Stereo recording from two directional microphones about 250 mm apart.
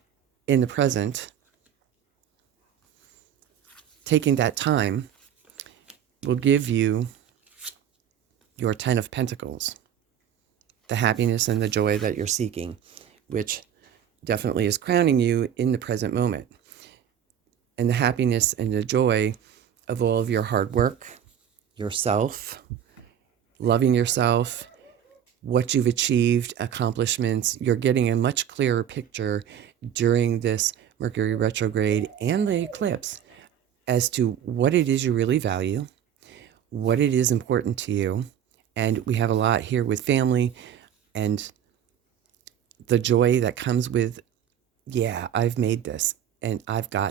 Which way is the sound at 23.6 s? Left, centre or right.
Right.